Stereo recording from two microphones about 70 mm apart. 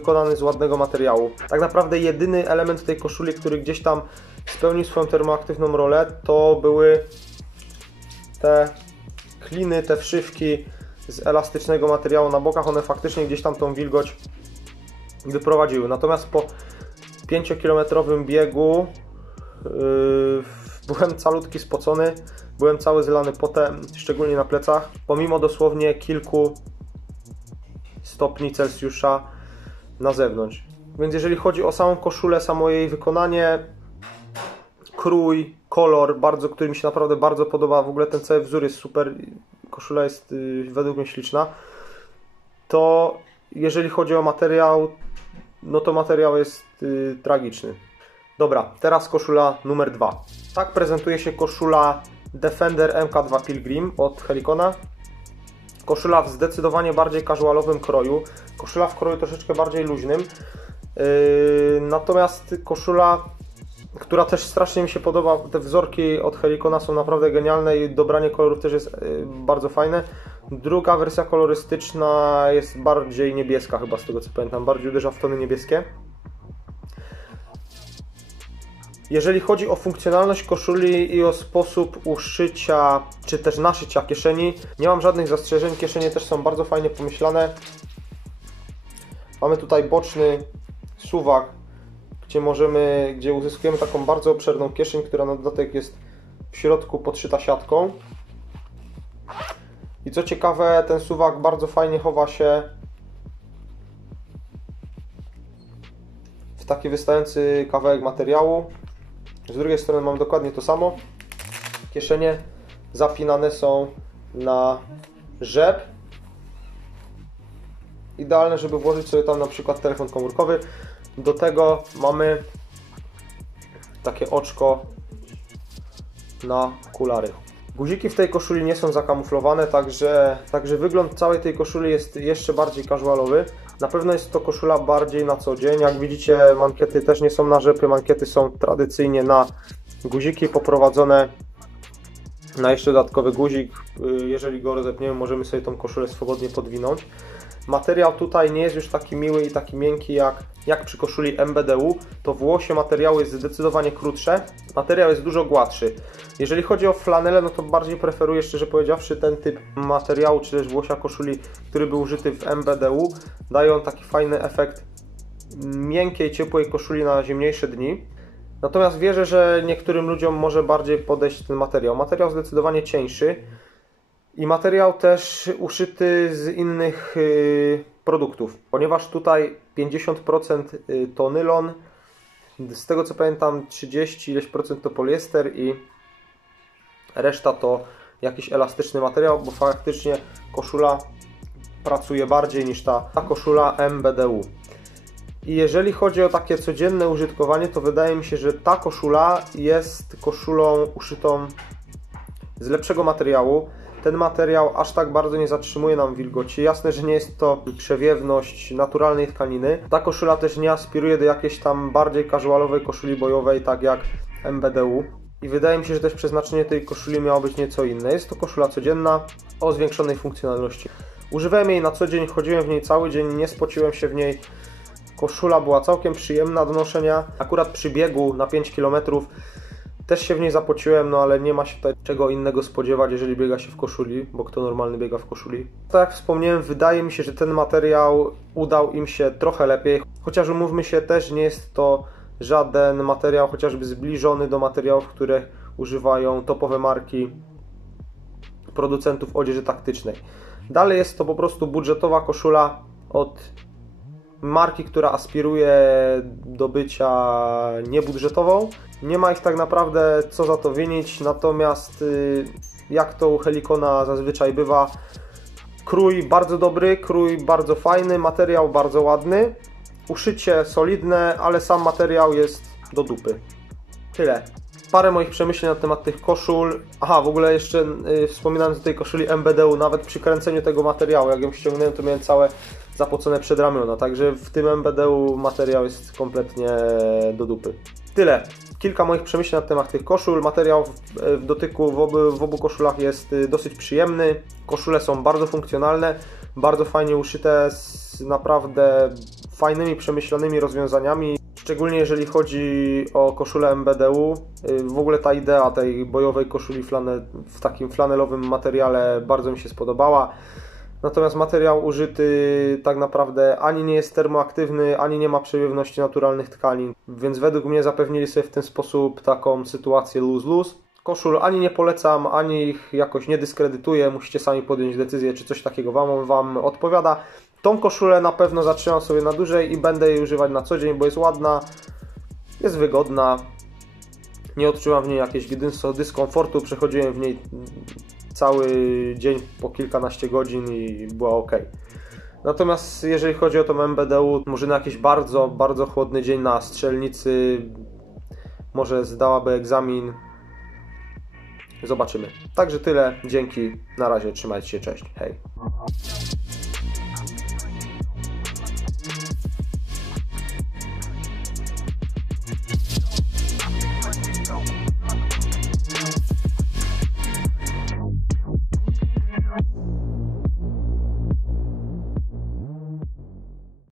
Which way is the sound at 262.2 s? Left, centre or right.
Right.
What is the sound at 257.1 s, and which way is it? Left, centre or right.
Mantra, right.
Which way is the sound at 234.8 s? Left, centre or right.
Right.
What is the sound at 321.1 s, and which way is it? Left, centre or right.
Speech, centre.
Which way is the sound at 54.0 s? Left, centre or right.
Right.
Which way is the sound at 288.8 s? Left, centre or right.
Centre.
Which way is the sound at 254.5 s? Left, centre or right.
Centre.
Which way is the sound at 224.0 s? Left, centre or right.
Centre.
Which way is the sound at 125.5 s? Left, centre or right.
Centre.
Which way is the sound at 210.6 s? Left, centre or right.
Centre.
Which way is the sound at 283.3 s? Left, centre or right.
Right.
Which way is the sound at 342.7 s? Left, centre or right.
Centre.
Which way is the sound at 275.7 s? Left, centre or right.
Right.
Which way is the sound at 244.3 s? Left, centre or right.
Right.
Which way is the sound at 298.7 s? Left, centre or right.
Right.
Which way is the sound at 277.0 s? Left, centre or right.
Right.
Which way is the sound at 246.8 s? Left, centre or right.
Centre.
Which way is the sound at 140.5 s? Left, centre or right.
Centre.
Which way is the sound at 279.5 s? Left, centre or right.
Right.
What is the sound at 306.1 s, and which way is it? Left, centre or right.
Speech, right.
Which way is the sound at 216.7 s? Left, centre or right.
Centre.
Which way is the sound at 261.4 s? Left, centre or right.
Right.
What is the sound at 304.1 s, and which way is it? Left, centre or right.
Speech, centre.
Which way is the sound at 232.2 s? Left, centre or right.
Centre.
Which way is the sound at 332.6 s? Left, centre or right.
Centre.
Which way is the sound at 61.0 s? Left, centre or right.
Centre.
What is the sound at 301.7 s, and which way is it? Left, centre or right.
Speech, right.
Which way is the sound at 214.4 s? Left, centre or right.
Right.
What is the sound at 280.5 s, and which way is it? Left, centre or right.
Speech, right.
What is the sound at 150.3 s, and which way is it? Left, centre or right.
Speech, right.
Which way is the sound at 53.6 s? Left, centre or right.
Right.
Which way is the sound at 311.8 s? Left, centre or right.
Centre.